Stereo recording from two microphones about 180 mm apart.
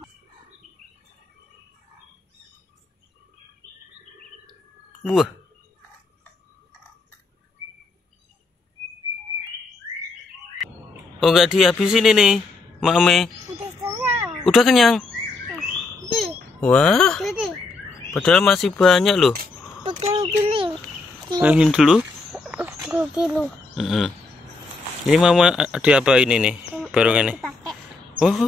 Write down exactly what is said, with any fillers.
Wah. Oh, nggak dihabisin ini, Mame. Udah kenyang. Udah kenyang? Di. Wah. Di. Padahal masih banyak loh. Pegang dulu. Pegang dulu. Pegang dulu. Mm-hmm. Ini Mama diapain ini nih? Barongan nih. Oh.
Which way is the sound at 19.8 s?
30° right (ahead or behind).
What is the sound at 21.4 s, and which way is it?
Speech, 5° right (ahead or behind).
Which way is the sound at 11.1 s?
Centre (ahead or behind).